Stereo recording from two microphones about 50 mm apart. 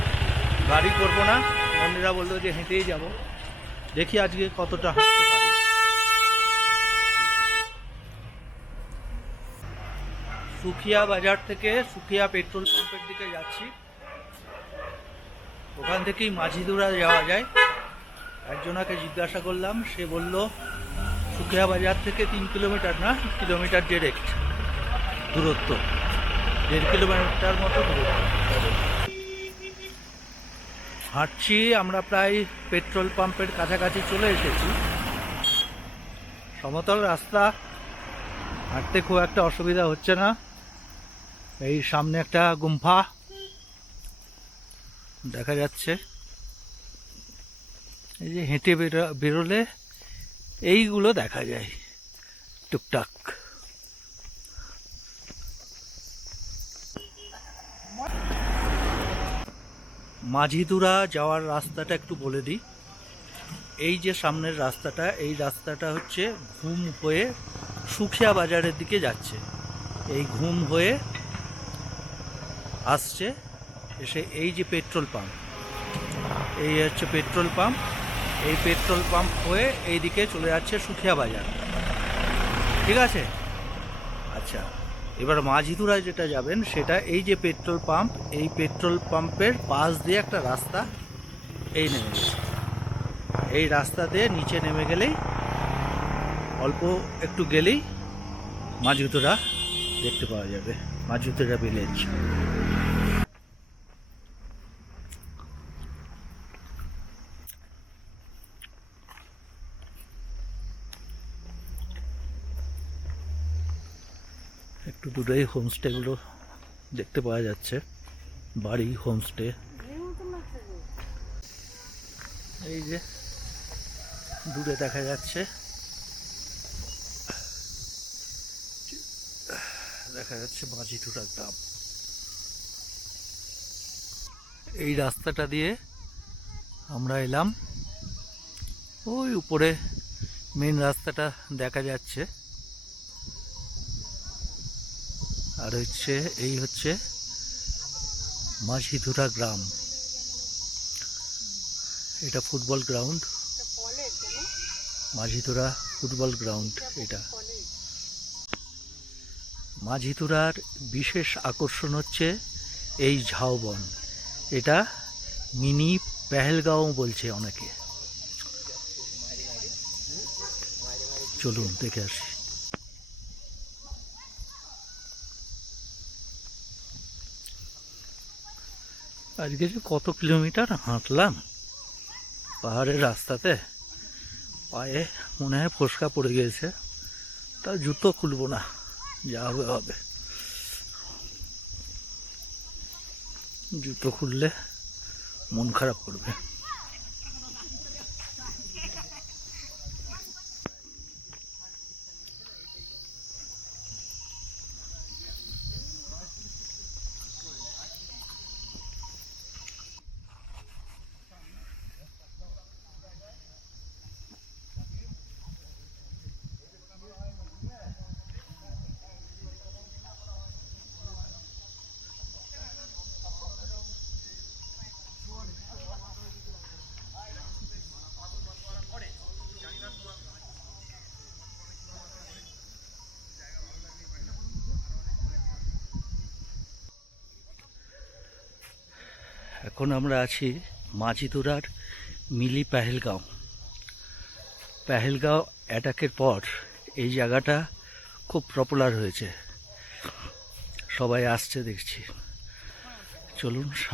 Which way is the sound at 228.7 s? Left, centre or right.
Left.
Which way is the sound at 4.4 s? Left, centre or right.
Left.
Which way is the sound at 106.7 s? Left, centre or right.
Centre.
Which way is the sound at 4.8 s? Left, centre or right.
Centre.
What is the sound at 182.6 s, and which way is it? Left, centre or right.
Cricket, left.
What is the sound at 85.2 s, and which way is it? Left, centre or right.
Speech, centre.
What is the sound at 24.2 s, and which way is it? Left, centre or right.
Vehicle, centre.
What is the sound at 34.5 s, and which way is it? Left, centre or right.
Speech, right.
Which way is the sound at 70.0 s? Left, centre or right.
Centre.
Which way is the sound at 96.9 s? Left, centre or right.
Centre.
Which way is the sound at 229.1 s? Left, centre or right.
Left.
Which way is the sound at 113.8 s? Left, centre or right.
Centre.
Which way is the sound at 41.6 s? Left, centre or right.
Left.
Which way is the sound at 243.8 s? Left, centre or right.
Left.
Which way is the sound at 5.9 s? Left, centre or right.
Left.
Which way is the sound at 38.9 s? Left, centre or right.
Left.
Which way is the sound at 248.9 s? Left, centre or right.
Centre.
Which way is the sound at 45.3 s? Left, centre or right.
Centre.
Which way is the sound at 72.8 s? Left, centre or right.
Centre.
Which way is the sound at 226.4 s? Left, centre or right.
Left.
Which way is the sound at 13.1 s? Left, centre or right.
Centre.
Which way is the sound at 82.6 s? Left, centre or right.
Right.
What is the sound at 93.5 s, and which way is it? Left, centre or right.
Speech, left.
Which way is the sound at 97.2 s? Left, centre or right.
Left.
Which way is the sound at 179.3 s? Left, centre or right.
Centre.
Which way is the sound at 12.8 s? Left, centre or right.
Left.